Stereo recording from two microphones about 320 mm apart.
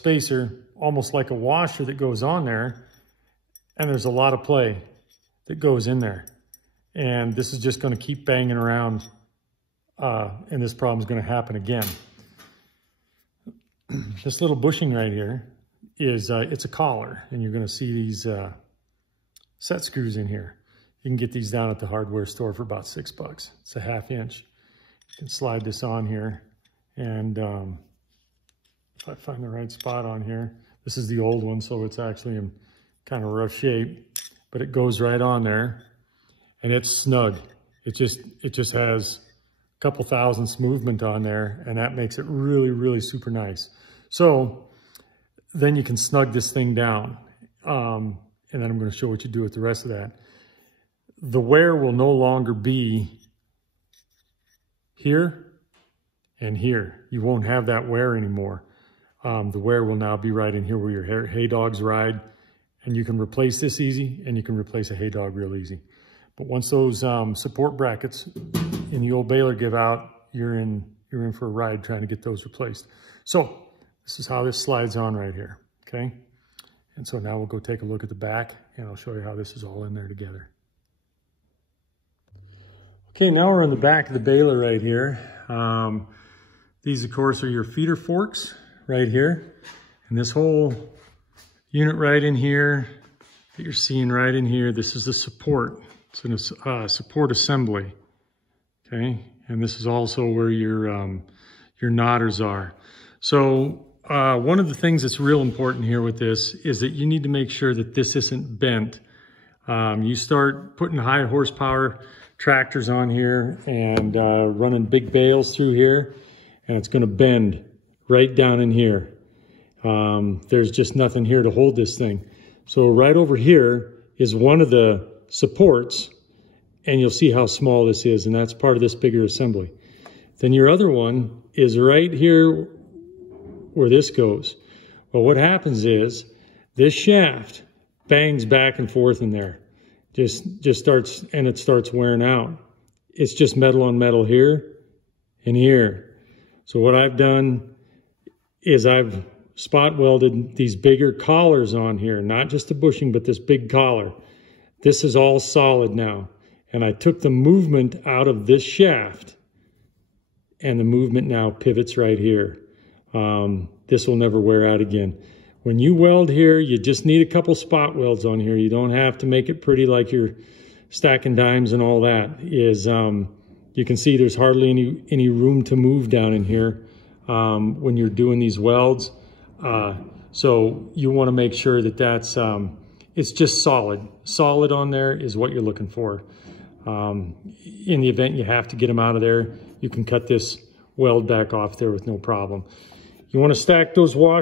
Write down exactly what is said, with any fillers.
spacer, almost like a washer that goes on there. And there's a lot of play that goes in there. And this is just going to keep banging around. Uh, and this problem is going to happen again. This little bushing right here is, uh, it's a collar. And you're going to see these uh, set screws in here. You can get these down at the hardware store for about six bucks. It's a half inch. You can slide this on here. And um, if I find the right spot on here, this is the old one, so it's actually in kind of rough shape, but it goes right on there and it's snug. It just, it just has a couple thousandths movement on there, and that makes it really, really super nice. So then you can snug this thing down. Um, and then I'm going to show what you do with the rest of that. The wear will no longer be here and here. You won't have that wear anymore. Um, the wear will now be right in here where your hay dogs ride, and you can replace this easy, and you can replace a hay dog real easy. But once those um, support brackets in the old baler give out, you're in, you're in for a ride trying to get those replaced. So this is how this slides on right here, okay? And so now we'll go take a look at the back, and I'll show you how this is all in there together. Okay, now we're on the back of the baler right here. Um, these, of course, are your feeder forks right here. And this whole unit right in here that you're seeing right in here, this is the support. It's a uh, support assembly, okay? And this is also where your, um, your knotters are. So uh, one of the things that's real important here with this is that you need to make sure that this isn't bent. Um, you start putting high horsepower tractors on here and uh, running big bales through here, and it's going to bend right down in here. Um, there's just nothing here to hold this thing. So right over here is one of the supports, and you'll see how small this is, and that's part of this bigger assembly. Then your other one is right here where this goes. Well, what happens is this shaft bangs back and forth in there. Just, just starts, and it starts wearing out. It's just metal on metal here and here. So what I've done is I've spot welded these bigger collars on here, not just a bushing, but this big collar. This is all solid now. And I took the movement out of this shaft, and the movement now pivots right here. Um, this will never wear out again. When you weld here, you just need a couple spot welds on here. You don't have to make it pretty like you're stacking dimes and all that. Is um, you can see there's hardly any, any room to move down in here um, when you're doing these welds. Uh, so you want to make sure that that's, um, it's just solid. Solid on there is what you're looking for. Um, in the event you have to get them out of there, you can cut this weld back off there with no problem. You want to stack those washers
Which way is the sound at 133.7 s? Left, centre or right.
Centre.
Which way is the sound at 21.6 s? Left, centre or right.
Centre.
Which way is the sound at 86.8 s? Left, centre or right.
Centre.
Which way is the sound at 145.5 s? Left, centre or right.
Centre.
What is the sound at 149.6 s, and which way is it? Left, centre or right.
Speech, left.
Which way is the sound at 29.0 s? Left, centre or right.
Centre.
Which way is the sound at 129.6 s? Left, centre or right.
Left.